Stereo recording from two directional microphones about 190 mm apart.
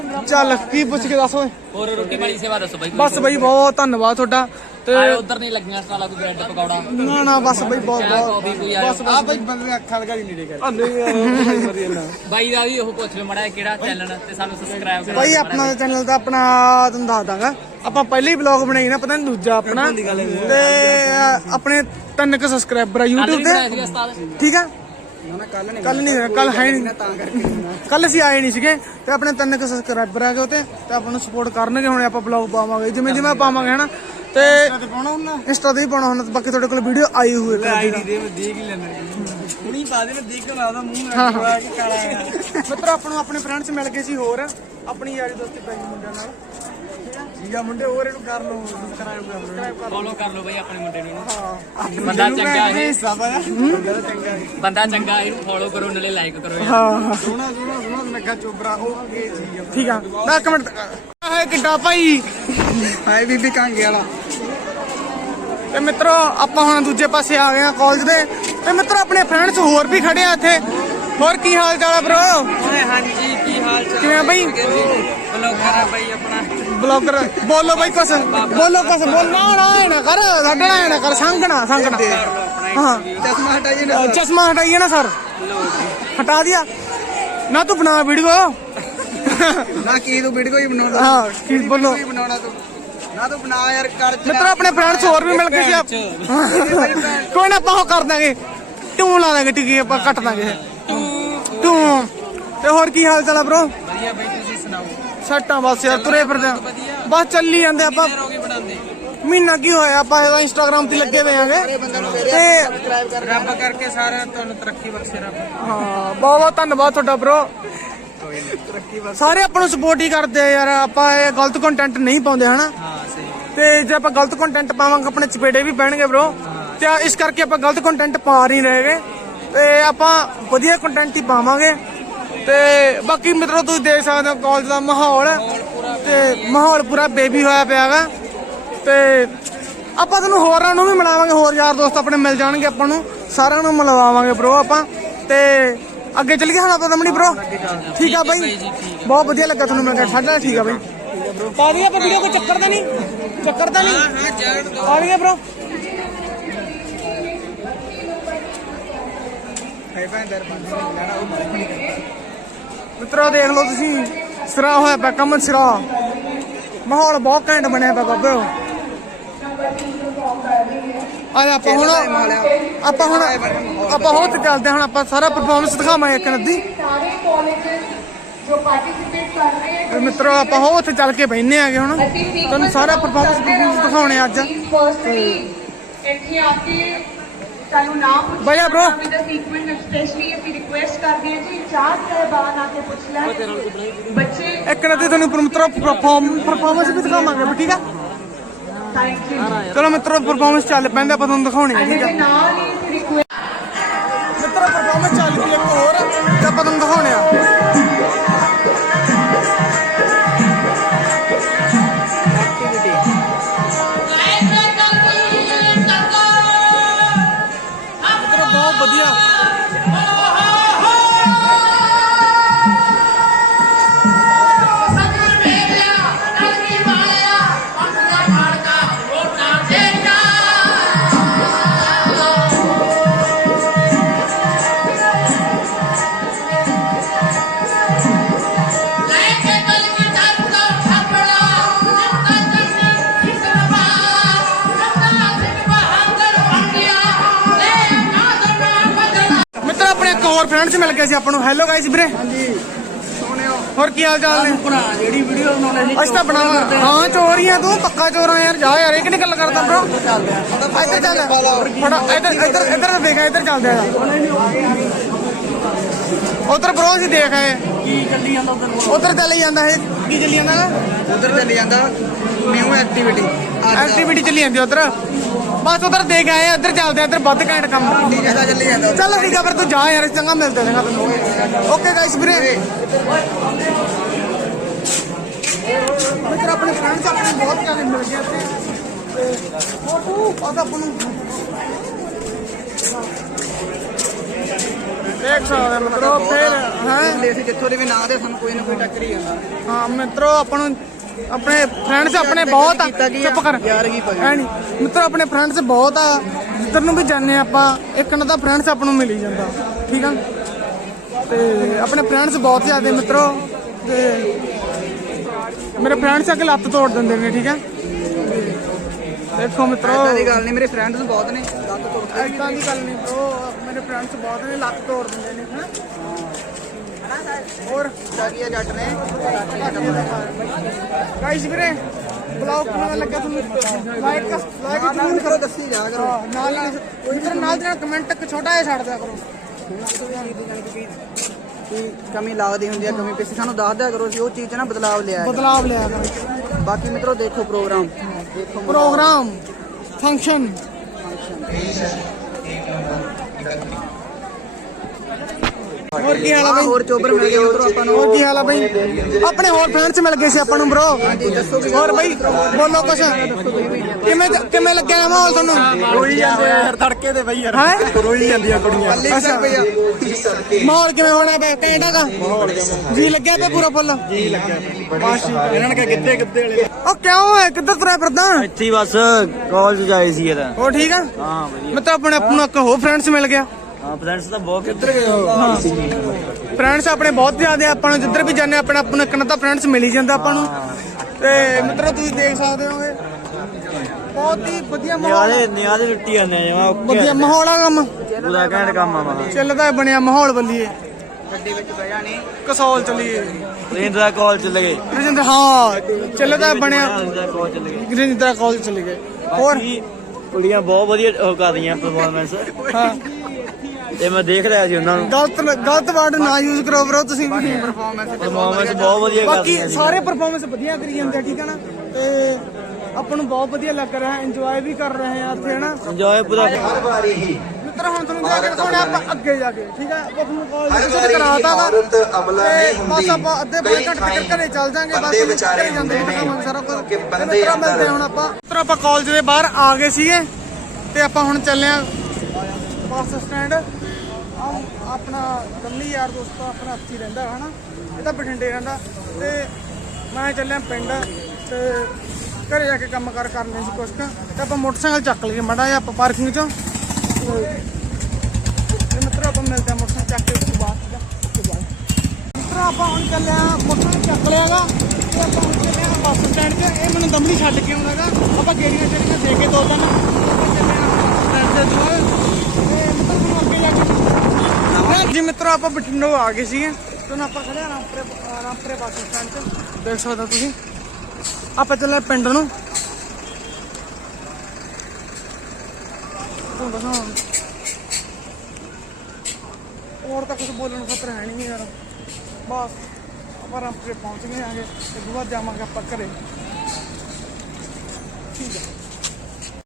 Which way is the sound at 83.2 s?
70° left (ahead or behind).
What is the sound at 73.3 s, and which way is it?
Speech, 30° left (ahead or behind).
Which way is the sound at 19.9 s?
45° left (ahead or behind).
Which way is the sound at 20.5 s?
25° left (ahead or behind).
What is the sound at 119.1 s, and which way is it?
Speech, 10° left (ahead or behind).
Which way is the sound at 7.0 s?
35° left (ahead or behind).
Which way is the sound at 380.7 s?
5° left (ahead or behind).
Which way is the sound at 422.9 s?
5° left (ahead or behind).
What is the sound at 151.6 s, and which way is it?
Speech, 35° left (ahead or behind).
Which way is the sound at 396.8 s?
25° left (ahead or behind).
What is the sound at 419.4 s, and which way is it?
A man's voice, 15° left (ahead or behind).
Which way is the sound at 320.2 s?
50° right (ahead or behind).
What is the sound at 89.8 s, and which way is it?
A man's voice, 70° left (ahead or behind).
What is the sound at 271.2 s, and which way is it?
Speech, 65° left (ahead or behind).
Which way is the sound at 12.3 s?
40° right (ahead or behind).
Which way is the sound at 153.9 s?
70° left (ahead or behind).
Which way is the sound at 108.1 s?
35° left (ahead or behind).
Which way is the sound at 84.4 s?
15° left (ahead or behind).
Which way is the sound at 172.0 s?
50° left (ahead or behind).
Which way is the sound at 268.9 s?
25° left (ahead or behind).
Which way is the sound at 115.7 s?
10° left (ahead or behind).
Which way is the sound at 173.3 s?
65° left (ahead or behind).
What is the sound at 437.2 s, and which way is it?
A man's voice, 15° left (ahead or behind).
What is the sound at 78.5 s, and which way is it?
Speech, 25° left (ahead or behind).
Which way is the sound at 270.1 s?
30° left (ahead or behind).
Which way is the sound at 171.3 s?
30° left (ahead or behind).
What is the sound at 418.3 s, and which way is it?
A man's voice, 20° right (ahead or behind).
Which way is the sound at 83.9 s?
30° left (ahead or behind).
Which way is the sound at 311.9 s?
25° left (ahead or behind).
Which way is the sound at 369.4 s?
55° right (ahead or behind).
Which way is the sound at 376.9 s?
5° left (ahead or behind).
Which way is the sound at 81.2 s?
15° left (ahead or behind).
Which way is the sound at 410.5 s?
45° right (ahead or behind).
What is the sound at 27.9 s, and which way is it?
A man's voice, 10° left (ahead or behind).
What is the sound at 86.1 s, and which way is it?
A man's voice, 10° left (ahead or behind).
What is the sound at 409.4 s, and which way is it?
A man's voice, 20° left (ahead or behind).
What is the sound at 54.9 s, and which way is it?
Speech, 40° left (ahead or behind).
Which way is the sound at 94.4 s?
5° left (ahead or behind).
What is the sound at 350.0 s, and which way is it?
Speech, 35° left (ahead or behind).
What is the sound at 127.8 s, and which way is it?
Speech, 20° left (ahead or behind).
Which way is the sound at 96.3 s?
15° left (ahead or behind).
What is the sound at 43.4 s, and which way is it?
Speech, 5° left (ahead or behind).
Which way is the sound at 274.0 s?
5° left (ahead or behind).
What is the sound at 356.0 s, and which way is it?
A man's voice, 45° left (ahead or behind).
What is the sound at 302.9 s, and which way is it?
Speech, 55° right (ahead or behind).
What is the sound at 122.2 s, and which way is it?
A man's voice, 20° left (ahead or behind).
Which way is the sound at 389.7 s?
10° left (ahead or behind).